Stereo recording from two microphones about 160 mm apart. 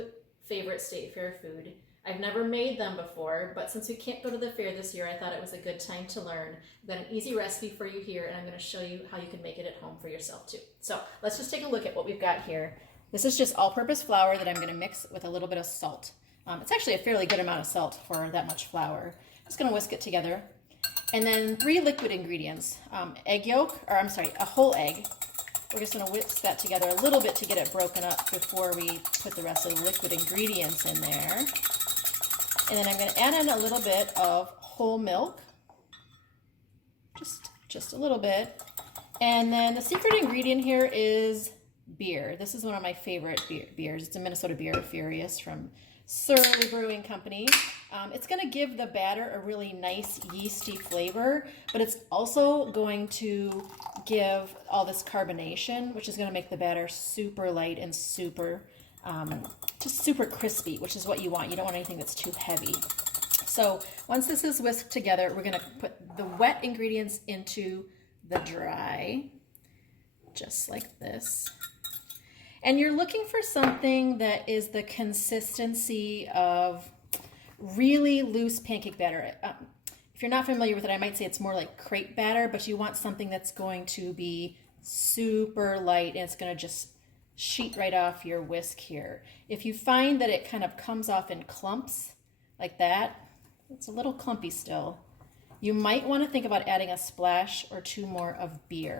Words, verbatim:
favorite State Fair food. I've never made them before, but since we can't go to the fair this year, I thought it was a good time to learn. I've got an easy recipe for you here, and I'm going to show you how you can make it at home for yourself too. So let's just take a look at what we've got here. This is just all-purpose flour that I'm going to mix with a little bit of salt. Um, it's actually a fairly good amount of salt for that much flour. I'm just going to whisk it together. And then three liquid ingredients, um, egg yolk, or I'm sorry, a whole egg. We're just going to whisk that together a little bit to get it broken up before we put the rest of the liquid ingredients in there. And then I'm going to add in a little bit of whole milk, just, just a little bit. And then the secret ingredient here is beer. This is one of my favorite beer, beers. It's a Minnesota Beer Furious from Surly Brewing Company. Um, it's going to give the batter a really nice yeasty flavor, but it's also going to give all this carbonation, which is going to make the batter super light and super Um, just super crispy, which is what you want. You don't want anything that's too heavy. So once this is whisked together, we're going to put the wet ingredients into the dry, just like this. And you're looking for something that is the consistency of really loose pancake batter. Um, if you're not familiar with it, I might say it's more like crepe batter, but you want something that's going to be super light and it's going to just sheet right off your whisk here. If you find that it kind of comes off in clumps like that, it's a little clumpy still, you might want to think about adding a splash or two more of beer.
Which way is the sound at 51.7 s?
45° left (ahead or behind).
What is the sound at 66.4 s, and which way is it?
A woman's voice, 70° left (ahead or behind).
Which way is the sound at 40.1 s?
50° left (ahead or behind).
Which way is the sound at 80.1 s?
55° left (ahead or behind).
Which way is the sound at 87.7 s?
55° left (ahead or behind).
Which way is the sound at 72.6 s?
60° left (ahead or behind).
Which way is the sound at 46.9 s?
50° left (ahead or behind).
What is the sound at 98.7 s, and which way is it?
A woman's voice, 55° left (ahead or behind).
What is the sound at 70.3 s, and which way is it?
A woman's voice, 70° left (ahead or behind).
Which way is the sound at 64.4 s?
65° left (ahead or behind).